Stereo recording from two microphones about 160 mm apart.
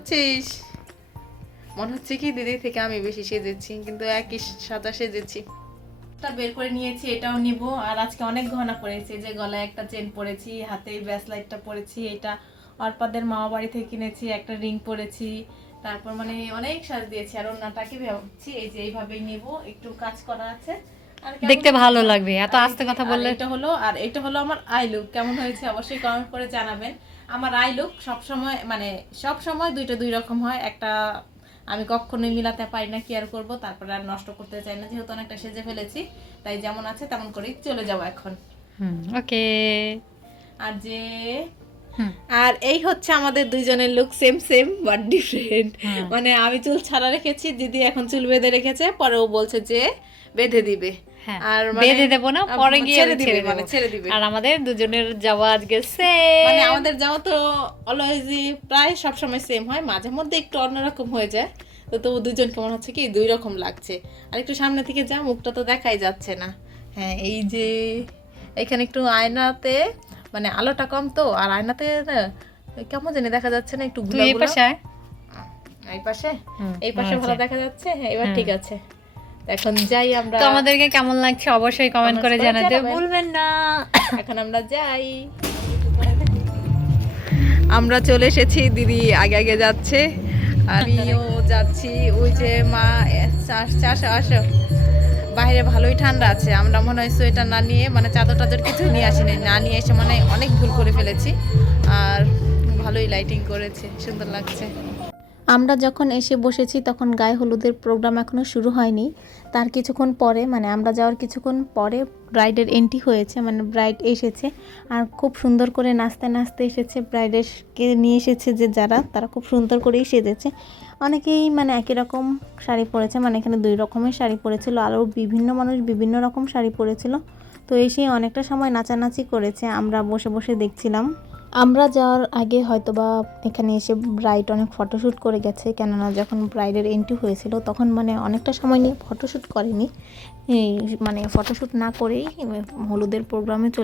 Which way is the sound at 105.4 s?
35° left (ahead or behind).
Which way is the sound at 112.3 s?
50° left (ahead or behind).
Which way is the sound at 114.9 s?
10° left (ahead or behind).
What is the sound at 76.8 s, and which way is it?
A woman's voice, 35° left (ahead or behind).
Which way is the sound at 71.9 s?
25° right (ahead or behind).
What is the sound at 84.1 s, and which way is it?
A woman's voice, 30° left (ahead or behind).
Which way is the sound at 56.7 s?
35° right (ahead or behind).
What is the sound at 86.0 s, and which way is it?
Music, 10° right (ahead or behind).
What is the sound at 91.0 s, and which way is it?
Music, centre (ahead or behind).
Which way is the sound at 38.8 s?
Centre (ahead or behind).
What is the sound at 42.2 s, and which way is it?
A woman's voice, 35° right (ahead or behind).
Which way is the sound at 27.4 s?
5° right (ahead or behind).